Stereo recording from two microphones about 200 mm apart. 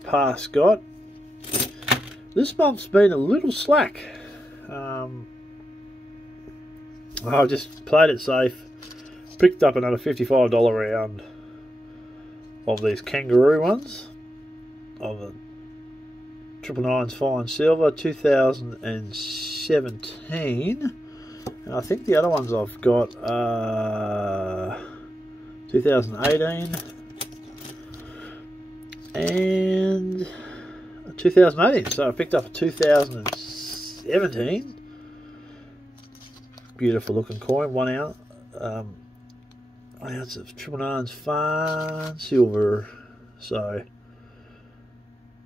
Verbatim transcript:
pass got. This month's been a little slack. Um, I just played it safe. Picked up another fifty-five dollar round of these kangaroo ones. Of a Triple Nines Fine Silver two thousand seventeen. And I think the other ones I've got uh, two thousand eighteen and two thousand eighteen. So I picked up a two thousand seventeen. Beautiful looking coin, one ounce, um, one ounce of Triple Nines Fine Silver. So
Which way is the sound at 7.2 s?
5° left (ahead or behind).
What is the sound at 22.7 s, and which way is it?
Speech, 5° left (ahead or behind).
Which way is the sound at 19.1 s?
50° right (ahead or behind).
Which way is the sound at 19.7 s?
5° left (ahead or behind).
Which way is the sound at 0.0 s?
5° left (ahead or behind).